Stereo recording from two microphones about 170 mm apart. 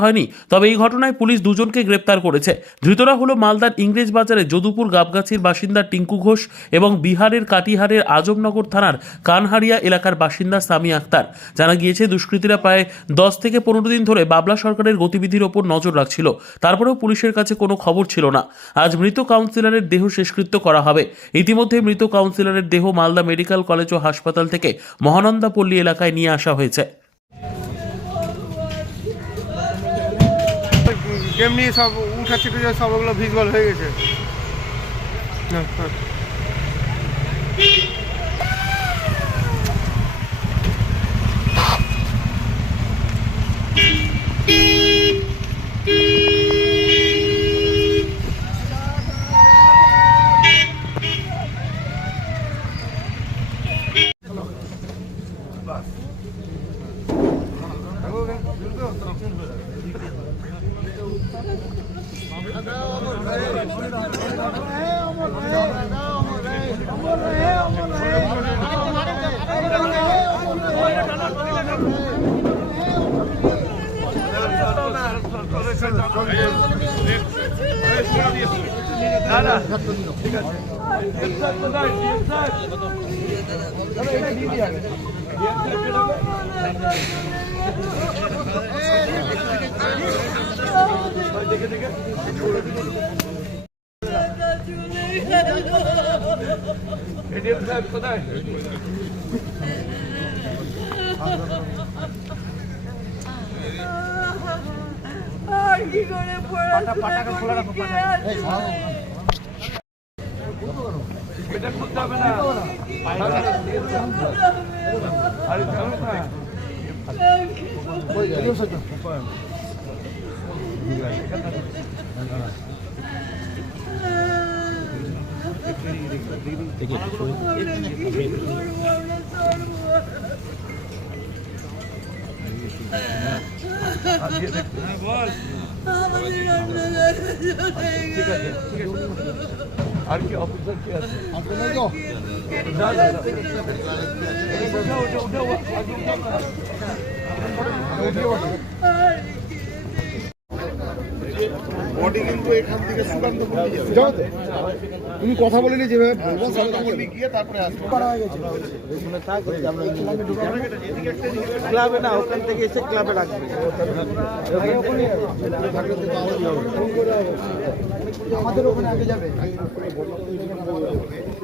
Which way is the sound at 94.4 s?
55° left (ahead or behind).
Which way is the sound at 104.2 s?
15° left (ahead or behind).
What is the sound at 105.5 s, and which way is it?
Vehicle, 15° left (ahead or behind).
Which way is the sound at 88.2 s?
80° right.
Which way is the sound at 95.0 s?
55° left (ahead or behind).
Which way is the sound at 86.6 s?
70° right (ahead or behind).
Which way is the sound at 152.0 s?
55° right (ahead or behind).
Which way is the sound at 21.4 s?
15° left (ahead or behind).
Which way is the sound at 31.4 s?
Centre (ahead or behind).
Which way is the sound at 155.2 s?
65° right (ahead or behind).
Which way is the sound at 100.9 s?
40° left (ahead or behind).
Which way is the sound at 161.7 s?
15° right (ahead or behind).